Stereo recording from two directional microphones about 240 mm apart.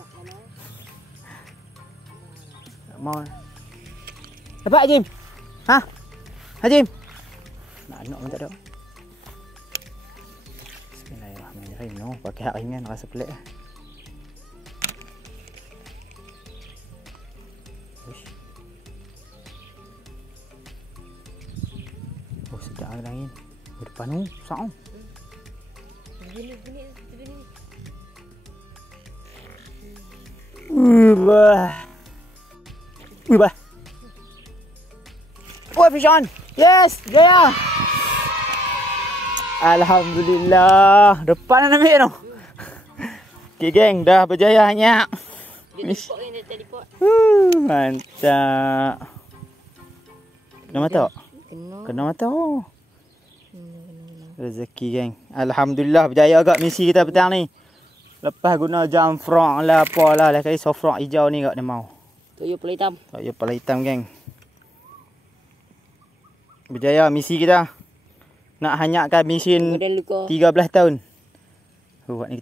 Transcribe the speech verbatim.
Mau. Dapat Jim? Hah? Hajim? Nak nak tak ada. Bismillahirrahmanirrahim. No, pakai hak ringan rasa pelik. Uish. Oh, sedap ada angin. Oh, depan tu, besar tu. Gini, gini, gini. Ubah. Ubah. Oh, fish on. Yes, yeah. Alhamdulillah. Depan nak ambil tu. Okay, geng, dah berjaya hanya. Dia teleport kan, dia teleport. Uh, mantap. Kena mata? Kena. Kena mata. Rezeki, geng. Alhamdulillah berjaya agak misi kita petang ni. Lepas guna jam frog lah, apalah lah. Kali soft frog hijau ni agak dia mau. Tok yo pala hitam. Tok yo pala hitam, geng. Berjaya misi kita. Nak hanyakkan mesin tiga belas tahun. Oh, buat ni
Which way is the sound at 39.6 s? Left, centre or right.
Centre.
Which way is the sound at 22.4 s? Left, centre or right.
Centre.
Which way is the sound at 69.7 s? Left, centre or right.
Centre.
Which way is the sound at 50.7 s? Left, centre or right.
Centre.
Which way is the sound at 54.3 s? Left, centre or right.
Centre.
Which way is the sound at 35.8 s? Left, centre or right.
Centre.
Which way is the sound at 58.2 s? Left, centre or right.
Centre.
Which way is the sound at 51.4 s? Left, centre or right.
Centre.